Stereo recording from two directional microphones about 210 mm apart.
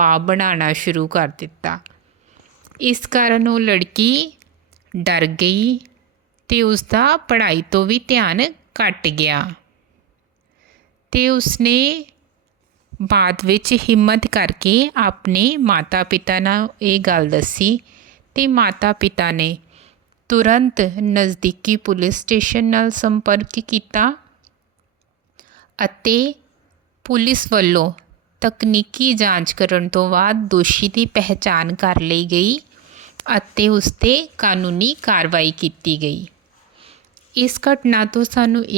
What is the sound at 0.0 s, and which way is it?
Speech, 40° right (ahead or behind).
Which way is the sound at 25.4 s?
40° right (ahead or behind).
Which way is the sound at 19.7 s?
35° right (ahead or behind).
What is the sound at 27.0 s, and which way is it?
A woman's voice, 40° right (ahead or behind).